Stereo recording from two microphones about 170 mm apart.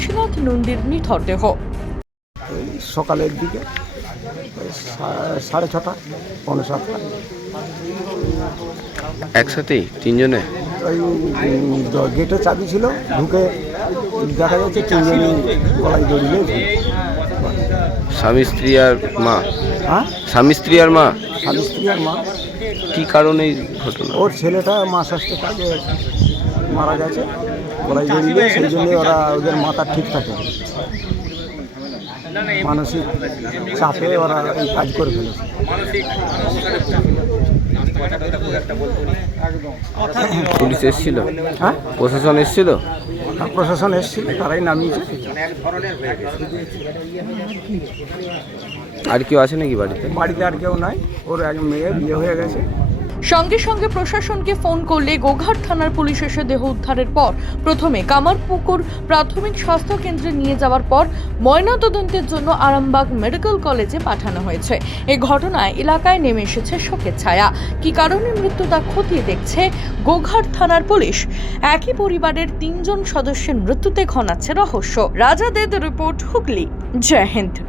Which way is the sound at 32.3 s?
90° right.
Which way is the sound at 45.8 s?
55° right (ahead or behind).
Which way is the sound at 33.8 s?
25° right (ahead or behind).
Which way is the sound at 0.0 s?
Centre (ahead or behind).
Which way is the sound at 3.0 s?
15° right (ahead or behind).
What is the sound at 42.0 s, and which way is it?
A woman's voice, 10° left (ahead or behind).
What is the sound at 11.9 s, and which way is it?
Speech, 35° right (ahead or behind).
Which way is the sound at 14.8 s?
90° right.